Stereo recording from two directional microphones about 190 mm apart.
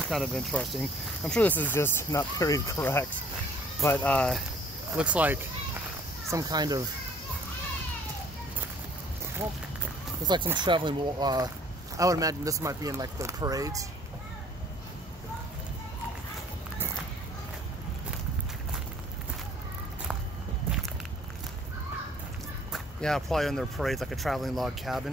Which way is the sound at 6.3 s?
20° right (ahead or behind).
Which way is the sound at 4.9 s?
5° right (ahead or behind).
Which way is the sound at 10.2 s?
25° right (ahead or behind).